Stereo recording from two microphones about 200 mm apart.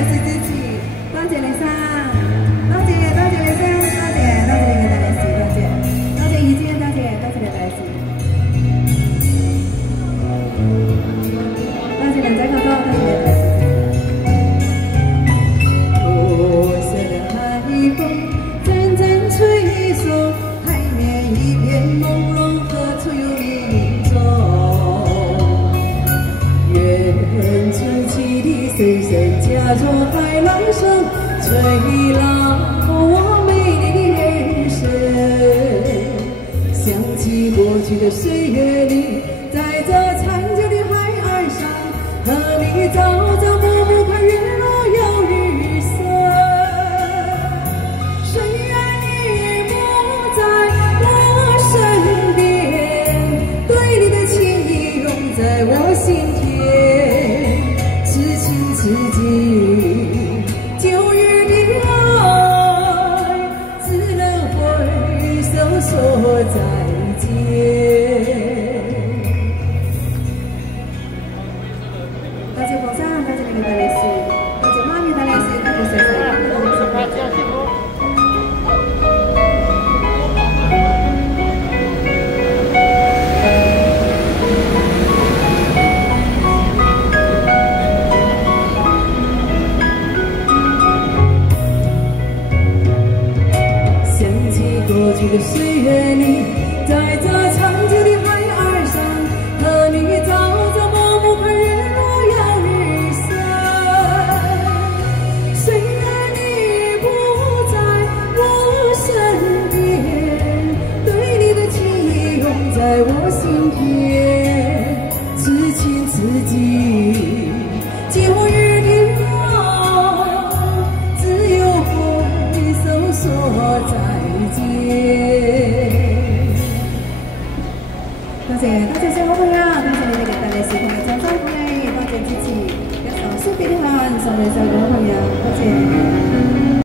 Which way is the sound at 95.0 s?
45° left (ahead or behind).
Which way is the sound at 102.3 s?
45° left (ahead or behind).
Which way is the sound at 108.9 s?
45° left (ahead or behind).